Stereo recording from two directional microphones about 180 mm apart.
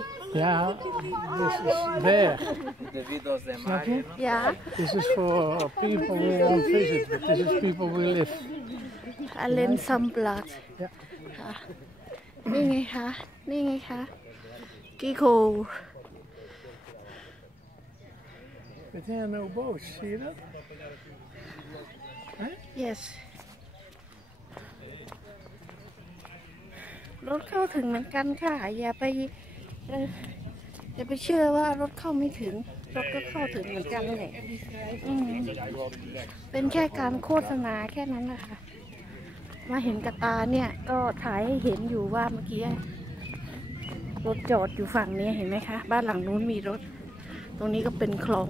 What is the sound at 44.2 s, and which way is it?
A woman's voice, 15° right (ahead or behind).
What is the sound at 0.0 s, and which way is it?
Speech, 25° right (ahead or behind).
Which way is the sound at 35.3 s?
40° right (ahead or behind).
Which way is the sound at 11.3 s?
5° left (ahead or behind).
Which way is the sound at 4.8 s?
25° right (ahead or behind).